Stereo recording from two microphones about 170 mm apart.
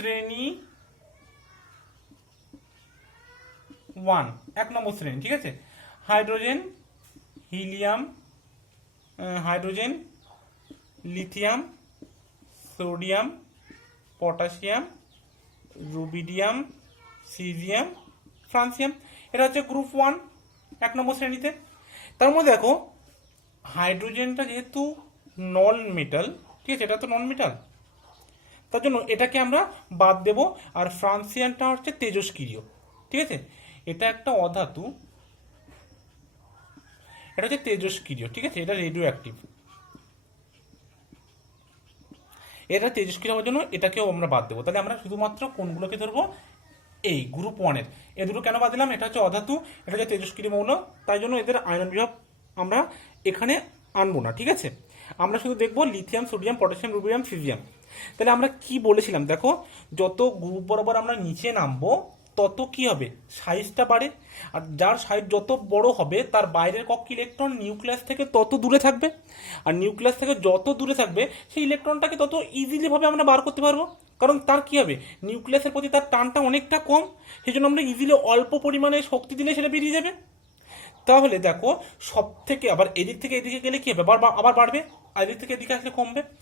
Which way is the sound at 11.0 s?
45° left (ahead or behind).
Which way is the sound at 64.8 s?
45° left (ahead or behind).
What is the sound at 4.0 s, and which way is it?
Speech, 45° left (ahead or behind).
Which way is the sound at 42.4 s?
45° left (ahead or behind).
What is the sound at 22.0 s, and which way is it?
A man's voice, 55° left (ahead or behind).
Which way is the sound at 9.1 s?
45° left (ahead or behind).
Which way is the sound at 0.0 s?
50° left (ahead or behind).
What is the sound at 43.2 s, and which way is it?
Speech, 45° left (ahead or behind).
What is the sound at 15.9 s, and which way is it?
Speech, 50° left (ahead or behind).